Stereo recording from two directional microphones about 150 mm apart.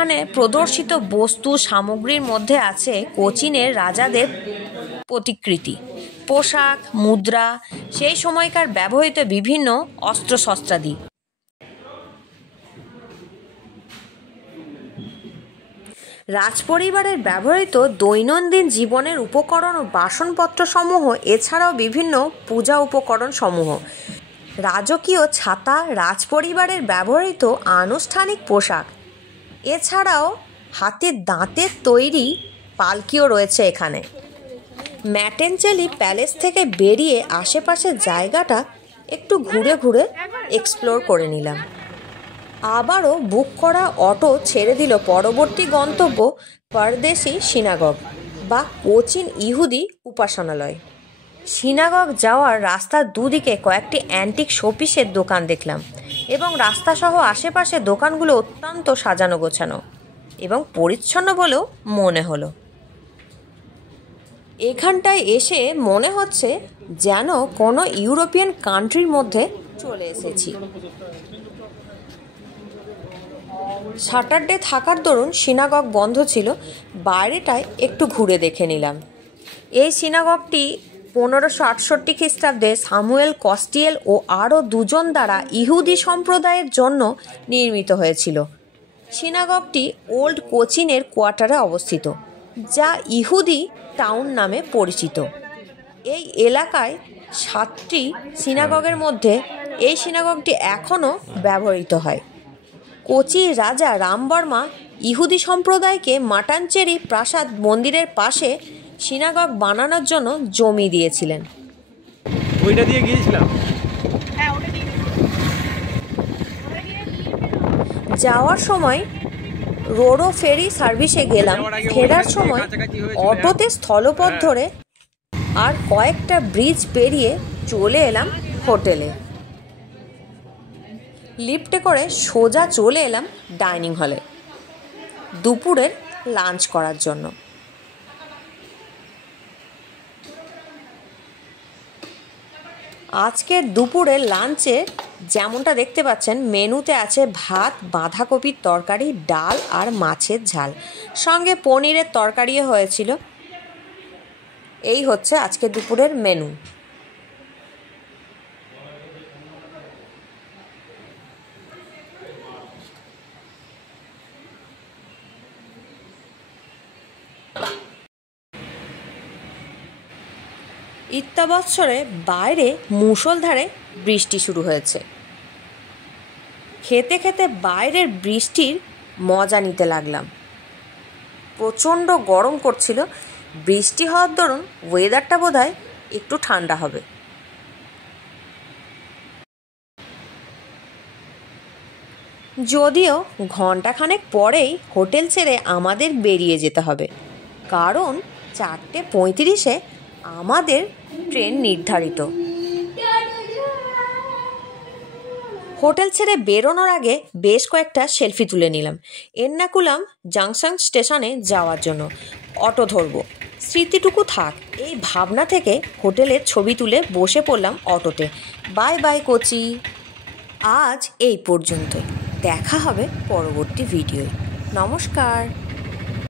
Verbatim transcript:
এখানে প্রদর্শিত বস্তু সামগ্রীর মধ্যে আছে কোচিনের রাজাদের প্রতিকৃতি, পোশাক, মুদ্রা, সেই সময়কার ব্যবহৃত বিভিন্ন অস্ত্রশস্ত্রাদি। রাজপরিবারের ব্যবহৃত দৈনন্দিন জীবনের উপকরণ ও বাসনপত্র সমূহ, এছাড়াও বিভিন্ন পূজা উপকরণ সমূহ। রাজকীয় ছাতা রাজপরিবারের ব্যবহৃত আনুষ্ঠানিক পোশাক। এছাড়াও হাতের দাঁতের তৈরি পালকিও রয়েছে এখানে। ম্যাটেনচেলি প্যালেস থেকে বেরিয়ে আশেপাশের জায়গাটা একটু ঘুরে ঘুরে এক্সপ্লোর করে নিলাম। আবারও বুক করা অটো ছেড়ে দিল পরবর্তী গন্তব্য পরদেশি সিনাগগ বা কোচিন ইহুদি উপাসনালয়। সিনাগগ যাওয়ার রাস্তার দুদিকে কয়েকটি অ্যান্টিক শোপিসের দোকান দেখলাম এবং রাস্তাসহ আশেপাশের দোকানগুলো অত্যন্ত সাজানো গোছানো এবং পরিচ্ছন্ন বলেও মনে হলো। এখানটায় এসে মনে হচ্ছে যেন কোনো ইউরোপিয়ান কান্ট্রির মধ্যে চলে এসেছি। স্যাটারডে থাকার দরুন সিনাগগ বন্ধ ছিল। বাইরেটায় একটু ঘুরে দেখে নিলাম। এই সিনাগগটি পনেরোশো আটষট্টি খ্রিস্টাব্দে সামুয়েল কস্টিয়েল ও আরও দুজন দ্বারা ইহুদি সম্প্রদায়ের জন্য নির্মিত হয়েছিল। সিনাগগটি ওল্ড কোচিনের কোয়ার্টারে অবস্থিত, যা ইহুদি টাউন নামে পরিচিত। এই এলাকায় সাতটি সিনাগগের মধ্যে এই সিনাগগটি এখনও ব্যবহৃত হয়। কোচির রাজা রামবর্মা ইহুদি সম্প্রদায়কে মাটানচেরি প্রাসাদ মন্দিরের পাশে সিনাগগ বানানোর জন্য জমি দিয়েছিলেন। ওইটা দিয়ে গিয়েছিলাম। যাওয়ার সময় রোরো ফেরি সার্ভিসে গেলাম, ফেরার সময় অটোতে স্থলপথ ধরে আর কয়েকটা ব্রিজ পেরিয়ে চলে এলাম হোটেলে। লিফটে করে সোজা চলে এলাম ডাইনিং হলে দুপুরের লাঞ্চ করার জন্য। আজকের দুপুরের লাঞ্চে যেমনটা দেখতে পাচ্ছেন মেনুতে আছে ভাত, বাঁধাকপির তরকারি, ডাল আর মাছের ঝাল, সঙ্গে পনিরের তরকারিও হয়েছিল। এই হচ্ছে আজকে দুপুরের মেনু। ইত্যাবৎসরে বাইরে মুষলধারে বৃষ্টি শুরু হয়েছে। খেতে খেতে বাইরের বৃষ্টির মজা নিতে লাগলাম। প্রচণ্ড গরম করছিল। বৃষ্টি হওয়ার দরুন ওয়েদারটা বোধহয় একটু ঠান্ডা হবে। যদিও ঘন্টাখানেক পরেই হোটেল ছেড়ে আমাদের বেরিয়ে যেতে হবে, কারণ চারটে পঁয়ত্রিশে আমাদের ট্রেন নির্ধারিত। হোটেল ছেড়ে বেরোনোর আগে বেশ কয়েকটা সেলফি তুলে নিলাম। এর্নাকুলাম জাংশন স্টেশনে যাওয়ার জন্য অটো ধরব, স্মৃতিটুকু থাক এই ভাবনা থেকে হোটেলের ছবি তুলে বসে পড়লাম অটোতে। Bye bye Kochi. আজ এই পর্যন্তই, দেখা হবে পরবর্তী ভিডিওয়। নমস্কার।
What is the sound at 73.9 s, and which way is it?
A woman's voice, 30° left (ahead or behind).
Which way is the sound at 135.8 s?
30° left (ahead or behind).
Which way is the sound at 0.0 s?
30° left (ahead or behind).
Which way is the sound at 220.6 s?
65° left (ahead or behind).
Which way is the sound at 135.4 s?
30° left (ahead or behind).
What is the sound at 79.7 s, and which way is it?
A woman's voice, 10° left (ahead or behind).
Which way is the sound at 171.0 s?
45° left (ahead or behind).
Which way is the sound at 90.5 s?
30° left (ahead or behind).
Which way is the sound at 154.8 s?
20° left (ahead or behind).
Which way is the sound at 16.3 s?
35° left (ahead or behind).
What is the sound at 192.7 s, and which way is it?
A woman's voice, 25° left (ahead or behind).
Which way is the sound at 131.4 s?
35° left (ahead or behind).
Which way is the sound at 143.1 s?
25° left (ahead or behind).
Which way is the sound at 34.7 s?
35° left (ahead or behind).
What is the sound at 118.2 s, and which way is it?
Speech, 20° left (ahead or behind).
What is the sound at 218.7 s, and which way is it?
Speech, 25° left (ahead or behind).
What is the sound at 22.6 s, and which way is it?
A woman's voice, 20° left (ahead or behind).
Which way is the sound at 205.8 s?
35° left (ahead or behind).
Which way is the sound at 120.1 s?
20° left (ahead or behind).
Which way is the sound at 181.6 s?
20° left (ahead or behind).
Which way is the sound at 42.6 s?
20° left (ahead or behind).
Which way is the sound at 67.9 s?
25° left (ahead or behind).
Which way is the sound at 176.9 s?
40° left (ahead or behind).